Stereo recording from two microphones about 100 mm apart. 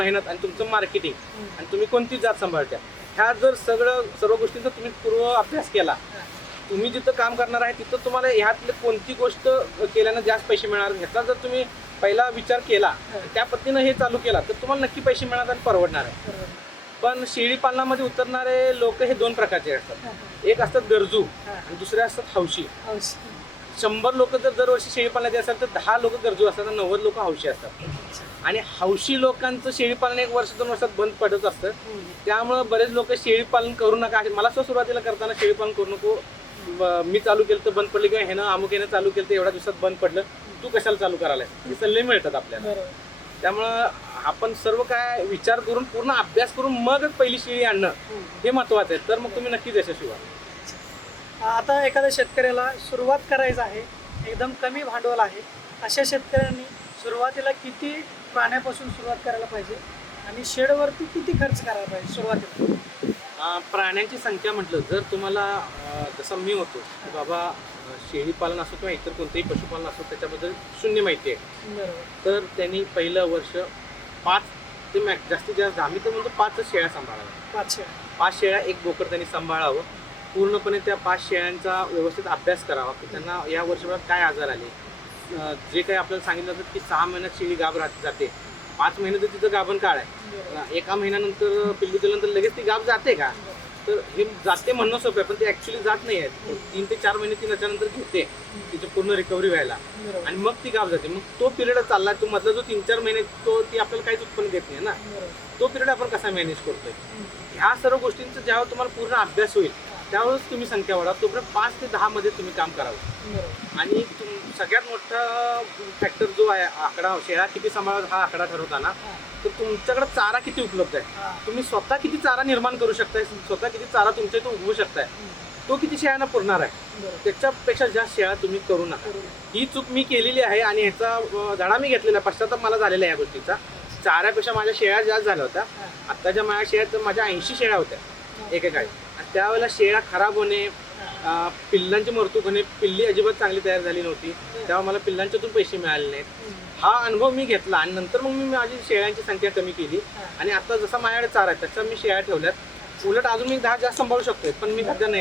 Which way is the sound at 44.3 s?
10° right (ahead or behind).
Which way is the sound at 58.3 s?
Centre (ahead or behind).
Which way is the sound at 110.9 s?
15° right (ahead or behind).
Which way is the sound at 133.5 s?
15° right (ahead or behind).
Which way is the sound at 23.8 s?
10° right (ahead or behind).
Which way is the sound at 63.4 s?
10° right (ahead or behind).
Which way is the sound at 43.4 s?
10° right (ahead or behind).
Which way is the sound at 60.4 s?
Centre (ahead or behind).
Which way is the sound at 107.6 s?
10° right (ahead or behind).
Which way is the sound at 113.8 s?
10° right (ahead or behind).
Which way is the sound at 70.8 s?
10° right (ahead or behind).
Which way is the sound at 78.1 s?
10° right (ahead or behind).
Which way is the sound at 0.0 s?
10° right (ahead or behind).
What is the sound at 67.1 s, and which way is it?
Speech, 10° right (ahead or behind).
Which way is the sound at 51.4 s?
5° left (ahead or behind).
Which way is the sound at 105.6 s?
10° right (ahead or behind).